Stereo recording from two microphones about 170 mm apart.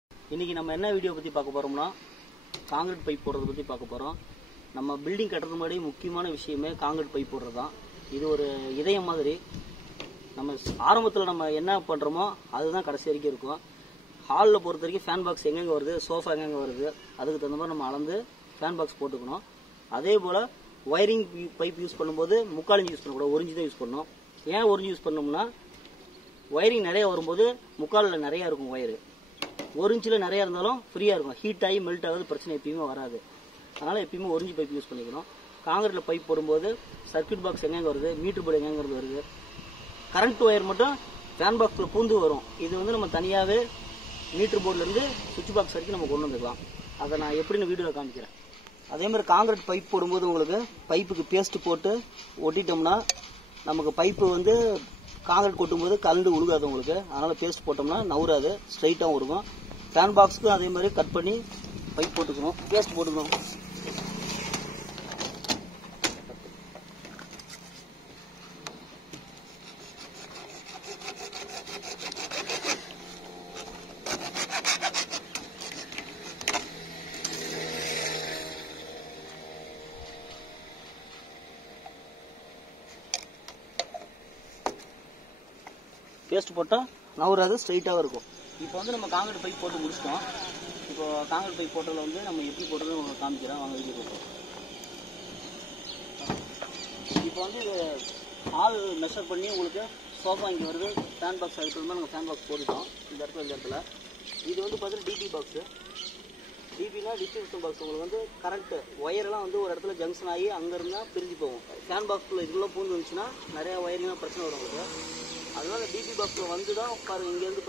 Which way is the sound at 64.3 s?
45° left (ahead or behind).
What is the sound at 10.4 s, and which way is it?
A man's voice, 10° left (ahead or behind).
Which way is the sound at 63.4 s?
20° left (ahead or behind).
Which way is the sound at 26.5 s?
10° left (ahead or behind).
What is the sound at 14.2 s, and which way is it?
A man's voice, 10° left (ahead or behind).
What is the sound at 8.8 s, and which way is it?
A man's voice, 10° left (ahead or behind).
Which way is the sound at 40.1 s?
10° left (ahead or behind).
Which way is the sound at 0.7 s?
20° left (ahead or behind).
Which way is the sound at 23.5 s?
10° left (ahead or behind).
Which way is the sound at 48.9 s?
20° right (ahead or behind).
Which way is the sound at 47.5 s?
5° left (ahead or behind).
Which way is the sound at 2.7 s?
10° left (ahead or behind).